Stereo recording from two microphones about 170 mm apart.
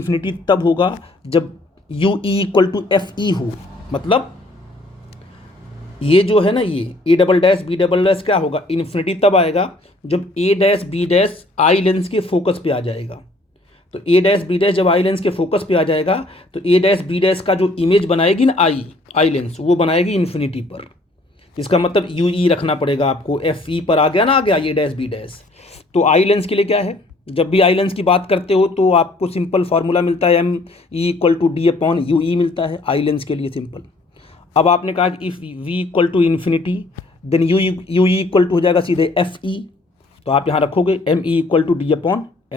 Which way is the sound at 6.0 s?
30° left (ahead or behind).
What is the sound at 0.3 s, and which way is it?
Speech, 25° left (ahead or behind).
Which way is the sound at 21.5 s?
30° left (ahead or behind).